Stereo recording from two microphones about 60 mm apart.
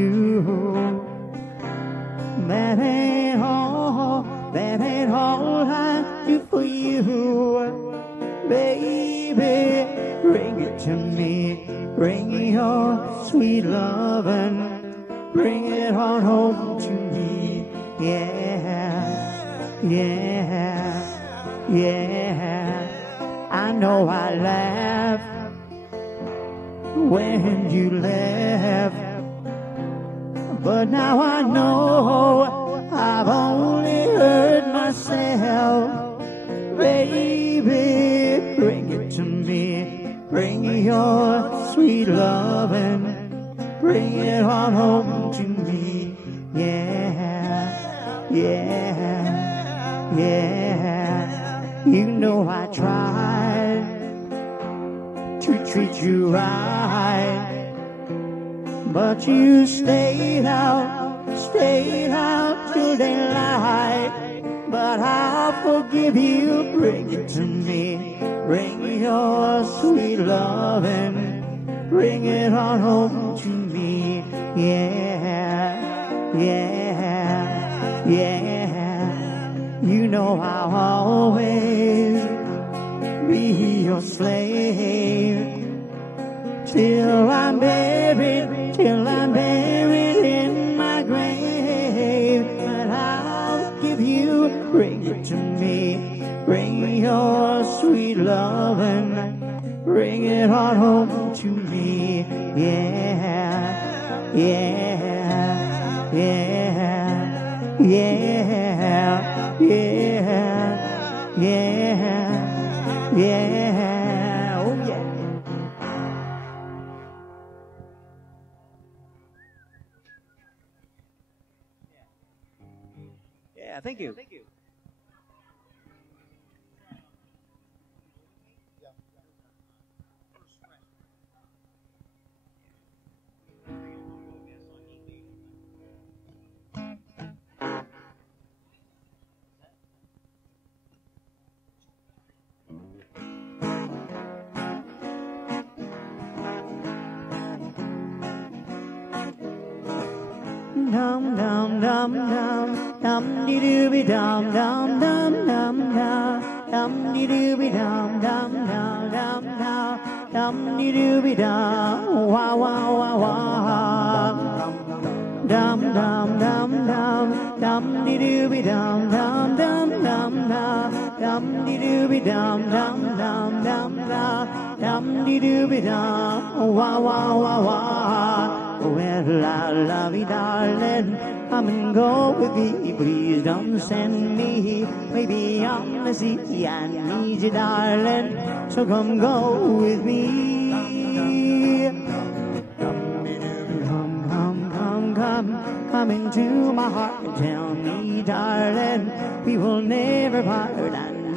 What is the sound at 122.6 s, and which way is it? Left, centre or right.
Music, left.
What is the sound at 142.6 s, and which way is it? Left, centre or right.
Music, left.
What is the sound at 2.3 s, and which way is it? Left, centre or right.
Music, left.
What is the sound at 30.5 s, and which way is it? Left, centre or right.
Music, left.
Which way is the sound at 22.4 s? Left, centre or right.
Left.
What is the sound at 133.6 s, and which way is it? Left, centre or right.
Music, left.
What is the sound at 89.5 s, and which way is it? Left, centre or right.
Music, left.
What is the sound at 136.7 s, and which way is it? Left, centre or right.
Music, left.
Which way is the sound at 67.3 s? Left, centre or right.
Left.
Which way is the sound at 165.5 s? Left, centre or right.
Left.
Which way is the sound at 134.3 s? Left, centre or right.
Left.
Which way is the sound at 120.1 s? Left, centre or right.
Left.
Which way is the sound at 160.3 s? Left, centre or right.
Left.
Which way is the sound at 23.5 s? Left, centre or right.
Left.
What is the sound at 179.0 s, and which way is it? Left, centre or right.
Music, left.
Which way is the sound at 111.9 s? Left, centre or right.
Left.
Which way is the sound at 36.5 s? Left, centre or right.
Left.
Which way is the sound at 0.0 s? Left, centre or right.
Left.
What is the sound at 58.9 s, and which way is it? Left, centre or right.
Music, left.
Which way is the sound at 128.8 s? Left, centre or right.
Left.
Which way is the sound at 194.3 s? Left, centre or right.
Left.